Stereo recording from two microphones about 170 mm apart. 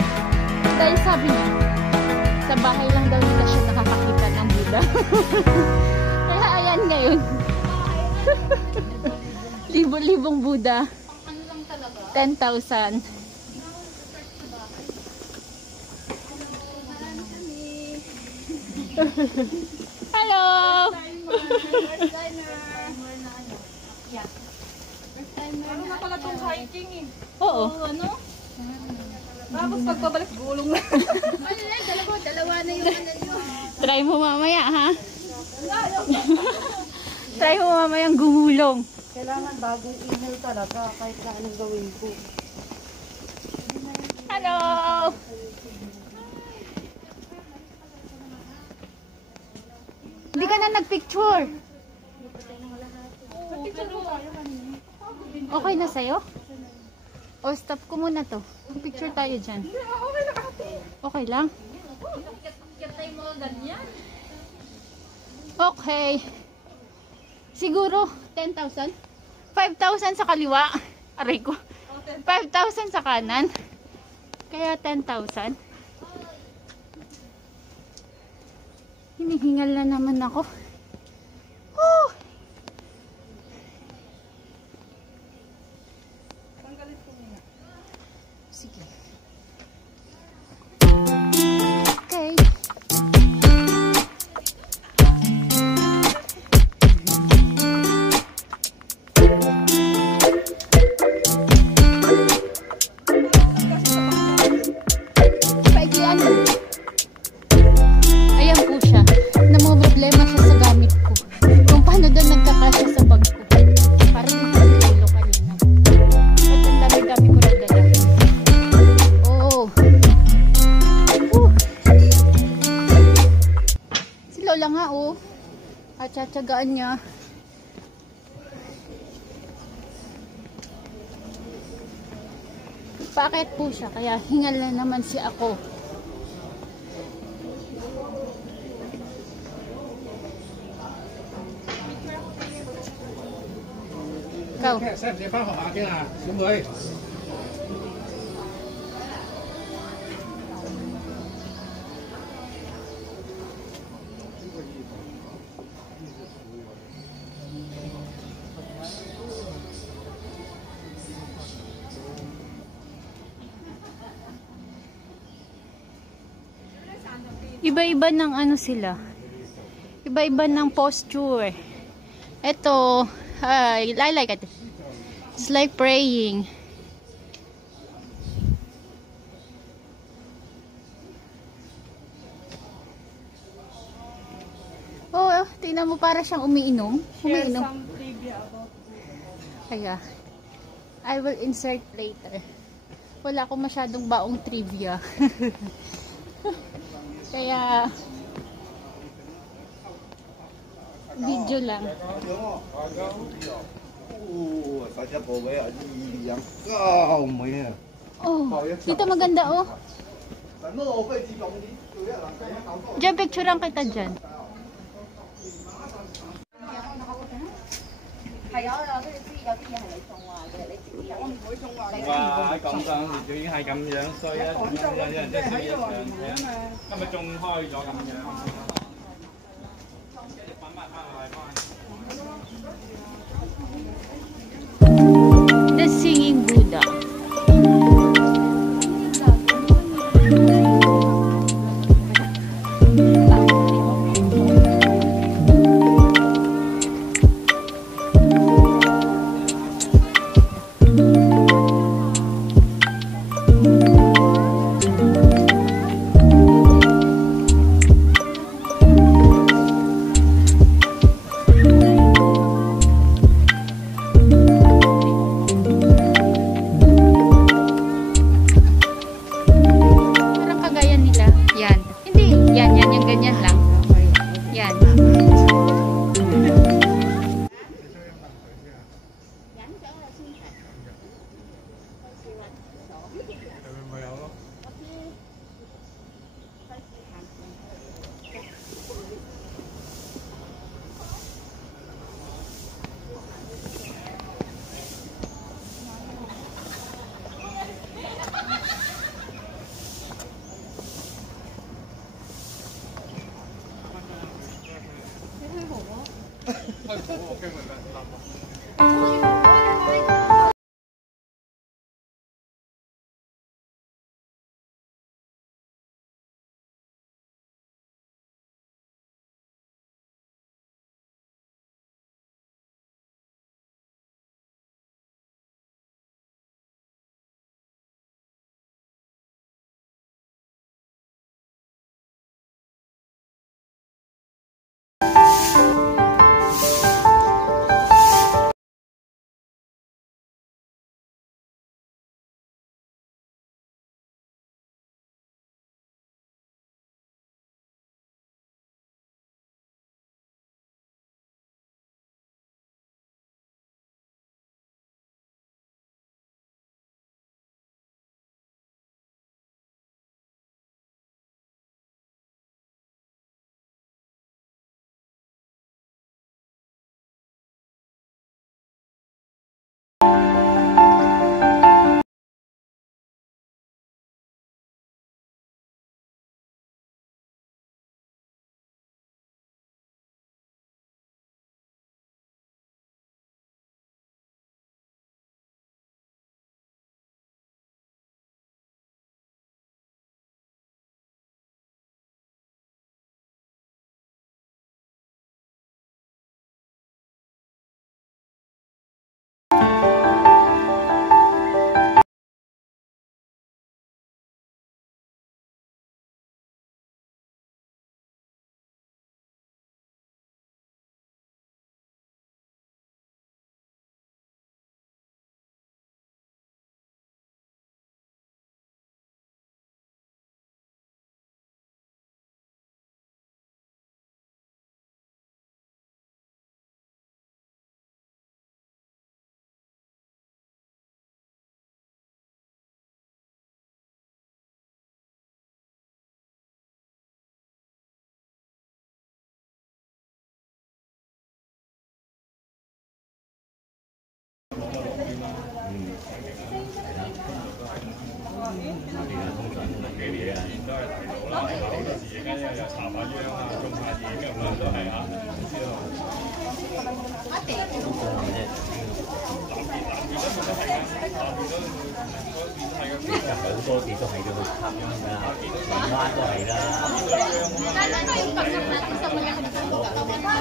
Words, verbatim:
Dahil sabi niya, sa bahay lang daw nila siya nakakakita ng Buddha. Kaya ayan ngayon. Libo-libong Buddha. Ano lang talaga? ten thousand. Hello! First timer. First timer. Ano na pala itong hiking eh? Oo. Ano? Tapos pagpabalik, gulong na. Ano na, dalawa, dalawa na yung ano nyo. Try mo mamaya, ha? Try mo mamaya ang gumulong. Kailangan bagong email talaga, kahit na anong gawin ko. Hello! Hindi ka na nagpicture. Okay na sa'yo? O, stop ko muna to. Picture tayo dyan. Okay na ate. Okay lang? Okay. Siguro, ten thousand? five thousand sa kaliwa. Aray ko. five thousand sa kanan. Kaya ten thousand. Hinihingal na naman ako. Oh! Tanggalin ko muna. Sige. Okay. Paiklian mo. Ayan po siya. Problema siya sa gamit ko. Kung paano doon nagkakasya sa bag ko. Parang yung pagkilo kanina. At ang dami-dami ko na dala. Oo. Uh. Si Lola nga, oh. At tsatsagaan niya. Bakit po siya? Kaya hingal na naman si ako. Go. Iba-iba ng ano sila. Iba-iba ng posture. Ito, Uh, I like it. It's like praying. Oh, tingnan mo, para siyang umiinom. Share umiinom. Some trivia about Kaya, I will insert later. Wala akong masyadong baong trivia. Kaya, video lang. Oh, dito maganda oh. Diyan, picturean kita dyan. Wow,咁等已經係咁樣衰啊！有人即係衰一樣嘅，今日種開咗咁樣。The Singing Buddha. 多幾都係要去吸㗎，荃灣都係啦。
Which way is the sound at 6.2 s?
20° right (ahead or behind).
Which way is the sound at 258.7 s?
Centre (ahead or behind).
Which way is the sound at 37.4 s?
10° left (ahead or behind).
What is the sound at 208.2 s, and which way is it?
A woman's voice, 30° left (ahead or behind).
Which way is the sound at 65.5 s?
25° right (ahead or behind).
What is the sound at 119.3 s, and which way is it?
Music, 20° left (ahead or behind).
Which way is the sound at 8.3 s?
20° right (ahead or behind).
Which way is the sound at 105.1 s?
Centre (ahead or behind).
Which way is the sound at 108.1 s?
Centre (ahead or behind).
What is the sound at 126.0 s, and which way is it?
Speech, 20° left (ahead or behind).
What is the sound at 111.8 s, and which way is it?
Music, 20° right (ahead or behind).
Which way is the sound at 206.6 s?
55° left (ahead or behind).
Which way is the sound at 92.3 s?
Centre (ahead or behind).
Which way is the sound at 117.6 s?
Centre (ahead or behind).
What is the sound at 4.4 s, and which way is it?
Speech, 25° right (ahead or behind).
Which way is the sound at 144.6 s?
20° left (ahead or behind).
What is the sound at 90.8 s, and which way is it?
Music, centre (ahead or behind).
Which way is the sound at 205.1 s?
45° left (ahead or behind).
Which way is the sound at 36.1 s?
30° left (ahead or behind).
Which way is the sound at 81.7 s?
20° left (ahead or behind).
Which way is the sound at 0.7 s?
25° right (ahead or behind).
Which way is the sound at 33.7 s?
35° left (ahead or behind).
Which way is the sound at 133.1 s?
20° left (ahead or behind).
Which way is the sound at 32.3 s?
65° left (ahead or behind).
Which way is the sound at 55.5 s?
25° right (ahead or behind).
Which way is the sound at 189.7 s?
15° left (ahead or behind).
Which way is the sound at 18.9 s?
20° left (ahead or behind).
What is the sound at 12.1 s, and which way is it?
Speech, 20° right (ahead or behind).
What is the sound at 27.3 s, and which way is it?
Speech, 35° left (ahead or behind).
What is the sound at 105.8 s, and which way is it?
Music, 25° left (ahead or behind).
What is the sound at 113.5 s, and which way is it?
Music, centre (ahead or behind).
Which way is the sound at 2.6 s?
25° right (ahead or behind).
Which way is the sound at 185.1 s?
20° left (ahead or behind).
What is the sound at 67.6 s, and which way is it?
A woman's voice, 25° right (ahead or behind).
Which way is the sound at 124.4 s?
20° left (ahead or behind).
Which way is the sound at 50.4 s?
15° right (ahead or behind).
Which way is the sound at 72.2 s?
Centre (ahead or behind).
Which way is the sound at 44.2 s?
Centre (ahead or behind).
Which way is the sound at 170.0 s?
5° left (ahead or behind).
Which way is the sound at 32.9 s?
45° left (ahead or behind).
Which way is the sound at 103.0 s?
Centre (ahead or behind).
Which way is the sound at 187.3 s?
15° left (ahead or behind).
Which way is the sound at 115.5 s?
Centre (ahead or behind).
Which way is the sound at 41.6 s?
40° right (ahead or behind).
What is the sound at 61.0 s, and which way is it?
Speech, 25° right (ahead or behind).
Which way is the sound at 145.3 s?
60° left (ahead or behind).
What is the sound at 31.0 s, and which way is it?
Speech, 20° left (ahead or behind).